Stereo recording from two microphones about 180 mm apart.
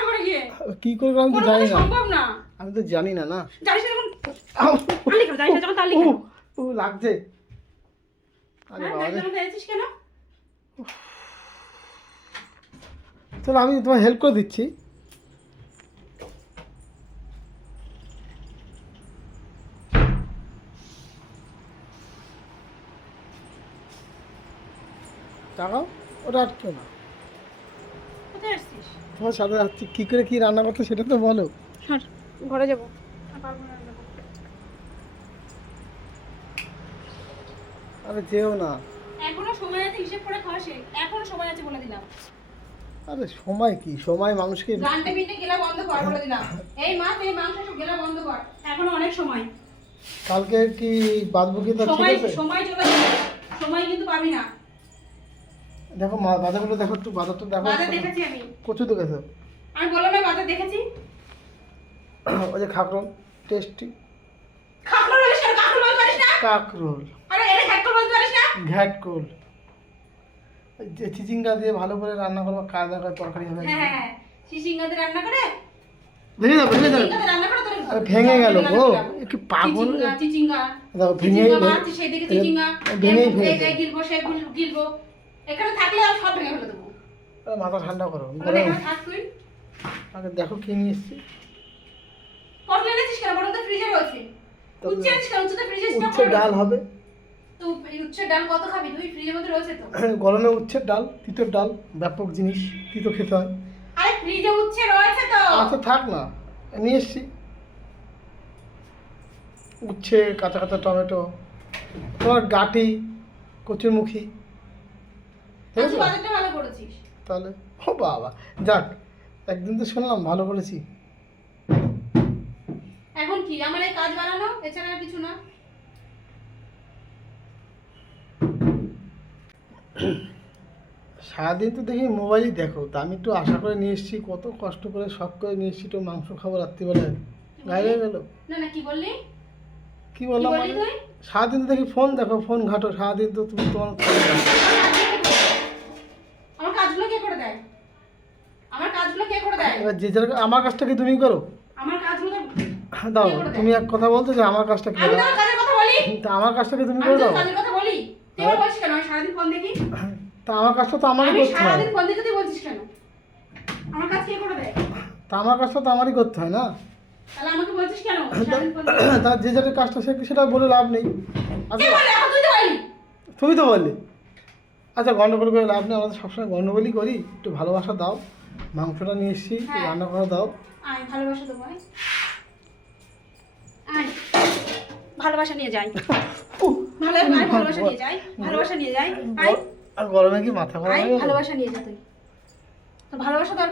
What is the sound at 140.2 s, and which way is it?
Speech, 5° left (ahead or behind).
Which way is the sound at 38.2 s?
10° left (ahead or behind).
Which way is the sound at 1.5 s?
25° left (ahead or behind).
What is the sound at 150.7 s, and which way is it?
A man's voice, centre (ahead or behind).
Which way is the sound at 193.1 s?
20° left (ahead or behind).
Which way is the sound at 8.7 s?
Centre (ahead or behind).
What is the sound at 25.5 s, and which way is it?
Speech, 15° left (ahead or behind).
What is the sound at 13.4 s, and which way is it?
A woman's voice, 15° left (ahead or behind).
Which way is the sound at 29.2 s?
25° left (ahead or behind).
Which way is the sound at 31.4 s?
30° left (ahead or behind).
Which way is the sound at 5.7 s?
15° left (ahead or behind).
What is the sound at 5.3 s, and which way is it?
Speech, 5° right (ahead or behind).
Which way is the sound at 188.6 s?
5° left (ahead or behind).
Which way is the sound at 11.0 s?
10° left (ahead or behind).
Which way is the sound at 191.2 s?
20° left (ahead or behind).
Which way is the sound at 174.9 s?
10° left (ahead or behind).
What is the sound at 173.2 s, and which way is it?
Speech, 15° left (ahead or behind).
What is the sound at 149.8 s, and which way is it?
Speech, centre (ahead or behind).